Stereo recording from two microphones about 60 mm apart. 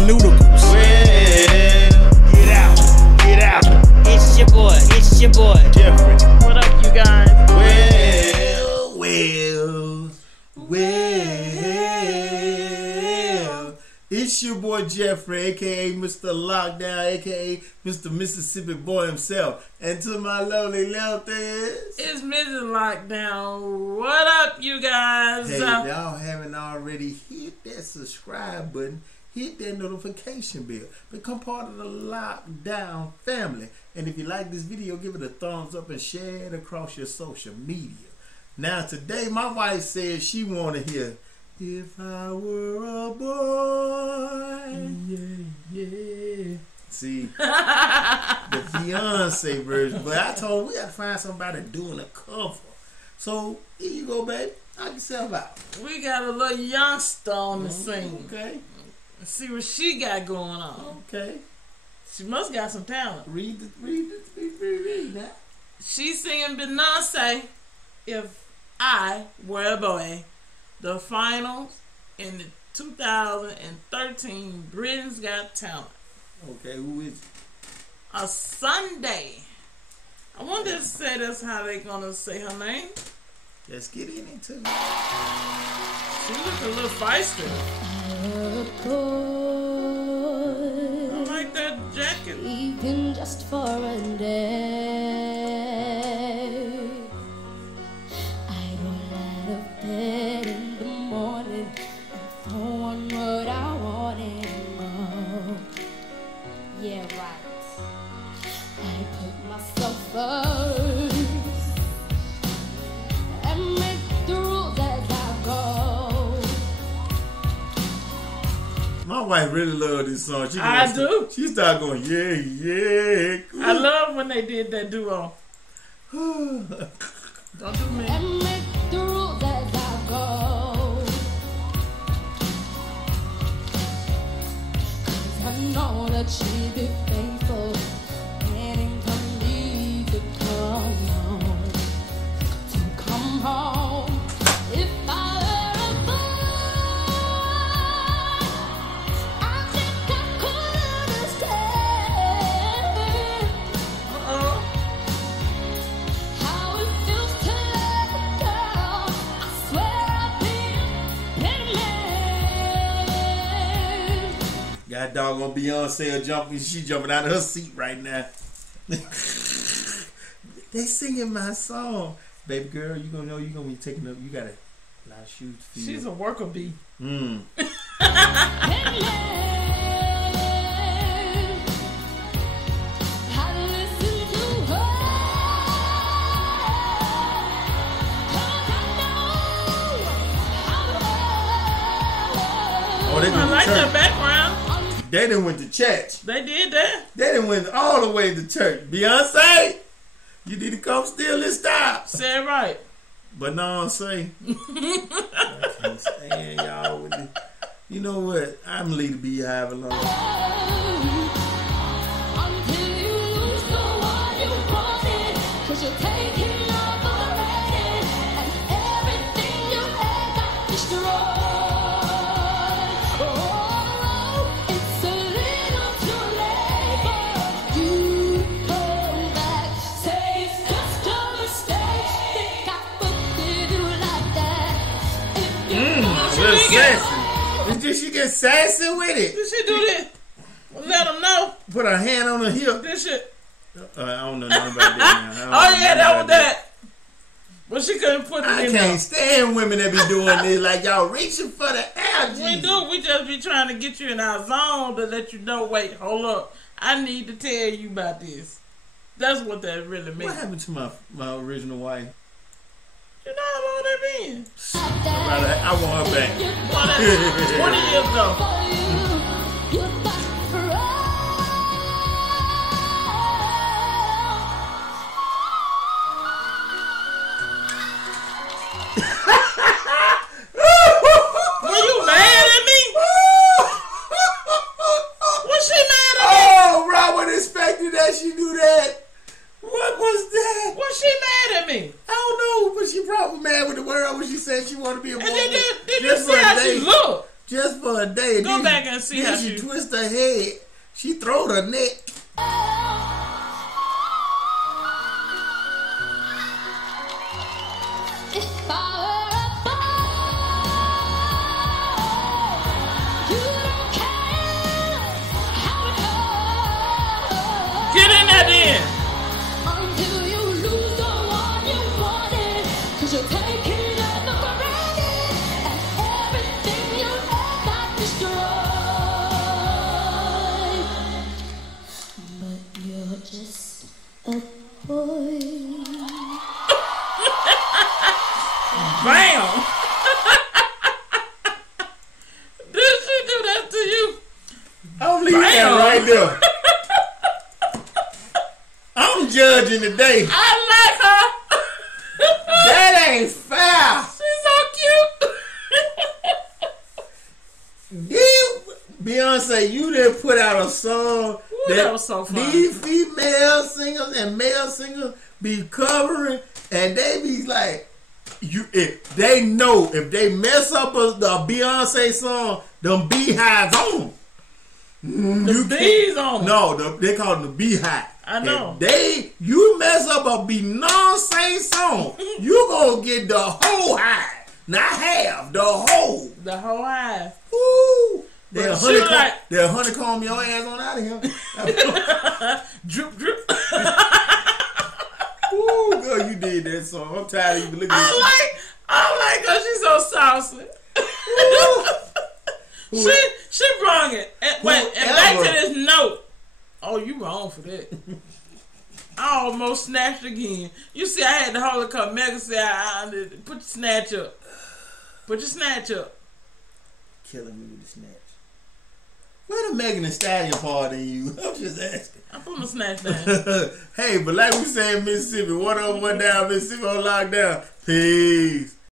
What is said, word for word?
noodles. Well, get out, get out. It's your boy, it's your boy. Jeffrey. What up, you guys? Well, well, well. It's your boy Jeffrey, aka Mister Lockdown, aka Mister Mississippi Boy himself. And to my lovely left is... It's Missus Lockdown. What up, you guys? Hey, y'all haven't already hit that subscribe button, hit that notification bell. Become part of the Lockdown family. And if you like this video, give it a thumbs up and share it across your social media. Now, today, my wife says she want to hear... If I were a boy, yeah, yeah. See, the Beyonce version. But I told her we gotta find somebody doing a cover. So here you go, baby. Knock yourself out. We got a little youngster on the scene. Okay. Let's see what she got going on. Okay. She must got some talent. Read the, read the, read, read, read now. She's singing Beyonce. If I were a boy. The finals in the two thousand thirteen Britain's Got Talent. Okay, who is it? A Sunday. I wonder if say that's how they gonna say her name. Let's get in into it. She looks a little feisty. I like that jacket. Even just for a day. I roll out of bed in the morning and throw on what I wanted more. Yeah, right. I put myself first and make the rules as I go. My wife really loved this song. She I do. Start, she started going, yeah, yeah. Cool. I love when they did that duo. Don't do me. And make the rules as I go. Cause I know that she'd be faithful, waiting for me to come home, to come home. If I were a boy, I think I could understand uh-oh. How it feels to let a girl. I swear I've been a God doggone Beyonce jumping, she jumping out of her seat right now. They singing my song. Baby girl, you gonna know you gonna be taking up, you got a lot of shoes to feel. She's a worker bee. Mm. Oh, they I like the background. They done went to church. They did that. They done went all the way to church. Beyonce, you need to come steal this style. Say it right. But no, I'm saying, I can't stand y'all with it. You know what? I'm gonna leave the beehive alone. Until you lose the one you wanted, cause you're taking off already, and everything you had got destroyed. Mmm, a little sassy. Did she get sassy with it? Did she do that? Let them know. Put her hand on her hip. This shit. Uh, I don't know nothing about that now. Oh yeah, that was that. But she couldn't put it I in I can't there. stand women that be doing this. Like y'all reaching for the air. We do. We just be trying to get you in our zone to let you know, wait, hold up. I need to tell you about this. That's what that really means. What happened to my my original wife? You know how long that been? I want her back. twenty years ago. Were you mad at me? Was she mad at me? Oh, Rob wasn't expecting that she do that. What was that? Was she mad at me? I don't know, but she probably mad with the world when she said she wanted to be a woman. And then, then, then you see how she look? Just for a day. Go then back and see how she... she twist her head. She throwed her neck. Get in that in. Until you lose the one you wanted, cause you're taking it for granted, and everything you ever destroyed. But you're just a boy. Bam! Did she do that to you? I'll leave that right there. I'm judging today. I like her. That ain't fair. She's so cute. Then Beyonce, you didn't put out a song. Ooh, that, that was so fun. These female singers and male singers be covering, and they be like, you. If they know if they mess up a, a Beyonce song, them beehives on them. The you bees on them. No, the, they call them the beehive. I know. If they, you mess up a Beyonce song, you gonna get the whole hive, not half, the whole, the whole hive. Ooh, they'll honeycomb, like, they'll honeycomb your ass on out of here. Drip, drip. Ooh, girl, you did that song. I'm tired of you looking. I like, I like her. She's so saucy. she, she brung it. And, wait, and back to this note. Oh, you wrong for that. I almost snatched again. You see, I had the Holy Cup Mega say, I, I, put your snatch up. Put your snatch up. Killing me with the snatch. Where the Megan Thee Stallion part in you? I'm just asking. I'm putting my snatch down. Hey, but like we say in Mississippi, one up, one down, Mississippi on lockdown. Peace.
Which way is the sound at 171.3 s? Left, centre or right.
Left.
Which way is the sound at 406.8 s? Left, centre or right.
Right.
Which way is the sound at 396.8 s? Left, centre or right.
Left.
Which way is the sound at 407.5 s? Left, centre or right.
Right.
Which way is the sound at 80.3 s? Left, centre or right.
Right.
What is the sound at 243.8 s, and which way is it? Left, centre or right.
A man's voice, left.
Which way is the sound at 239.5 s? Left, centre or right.
Centre.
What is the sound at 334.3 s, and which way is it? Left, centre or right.
Music, centre.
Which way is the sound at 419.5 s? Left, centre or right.
Left.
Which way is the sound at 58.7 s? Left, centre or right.
Right.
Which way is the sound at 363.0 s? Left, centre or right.
Left.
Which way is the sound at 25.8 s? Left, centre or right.
Left.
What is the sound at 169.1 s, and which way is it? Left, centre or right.
Snoring, left.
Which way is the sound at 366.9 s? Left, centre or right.
Left.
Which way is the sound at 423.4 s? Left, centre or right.
Left.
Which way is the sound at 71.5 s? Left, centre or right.
Right.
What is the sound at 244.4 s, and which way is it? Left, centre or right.
A man's voice, right.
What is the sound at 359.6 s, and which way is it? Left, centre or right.
A man's voice, left.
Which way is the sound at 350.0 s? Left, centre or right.
Left.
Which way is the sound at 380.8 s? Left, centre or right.
Centre.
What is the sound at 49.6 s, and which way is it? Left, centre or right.
Speech, left.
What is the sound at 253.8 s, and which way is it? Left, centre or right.
A man's voice, centre.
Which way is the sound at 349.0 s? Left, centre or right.
Left.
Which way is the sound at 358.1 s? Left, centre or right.
Left.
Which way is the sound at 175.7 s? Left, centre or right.
Centre.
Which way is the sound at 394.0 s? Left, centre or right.
Centre.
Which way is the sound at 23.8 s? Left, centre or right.
Right.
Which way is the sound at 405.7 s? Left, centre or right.
Right.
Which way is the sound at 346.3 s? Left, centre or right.
Right.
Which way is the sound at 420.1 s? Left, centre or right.
Centre.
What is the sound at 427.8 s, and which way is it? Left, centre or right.
Speech, centre.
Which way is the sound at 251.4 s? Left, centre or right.
Left.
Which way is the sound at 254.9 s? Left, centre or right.
Centre.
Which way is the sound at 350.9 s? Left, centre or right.
Right.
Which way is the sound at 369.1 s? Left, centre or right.
Left.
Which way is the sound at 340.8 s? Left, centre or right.
Right.